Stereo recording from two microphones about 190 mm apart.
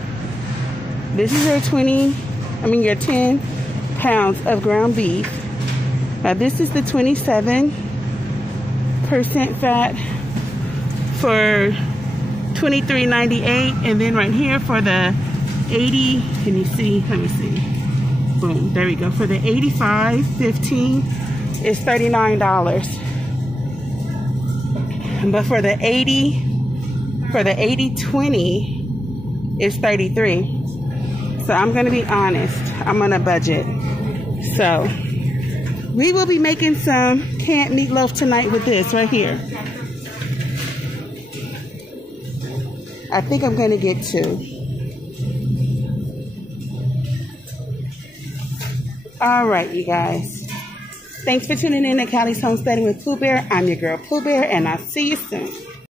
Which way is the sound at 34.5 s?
10° left (ahead or behind).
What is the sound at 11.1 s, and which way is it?
Speech, centre (ahead or behind).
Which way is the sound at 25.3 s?
Centre (ahead or behind).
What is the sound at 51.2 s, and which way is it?
A woman's voice, 10° left (ahead or behind).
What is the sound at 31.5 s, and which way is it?
A woman's voice, 10° left (ahead or behind).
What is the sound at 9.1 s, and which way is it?
Speech, 10° left (ahead or behind).